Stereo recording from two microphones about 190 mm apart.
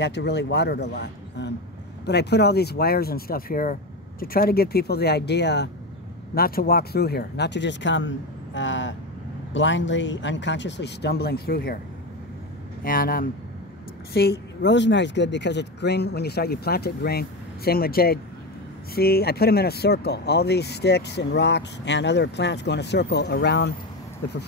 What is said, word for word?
You have to really water it a lot. Um, but I put all these wires and stuff here to try to give people the idea not to walk through here, not to just come uh, blindly, unconsciously stumbling through here. And um, see, rosemary is good because it's green when you start, you plant it green. Same with jade. See, I put them in a circle. All these sticks and rocks and other plants go in a circle around the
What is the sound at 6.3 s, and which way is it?
Speech, 50° left (ahead or behind).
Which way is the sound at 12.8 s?
50° left (ahead or behind).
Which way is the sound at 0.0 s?
65° left (ahead or behind).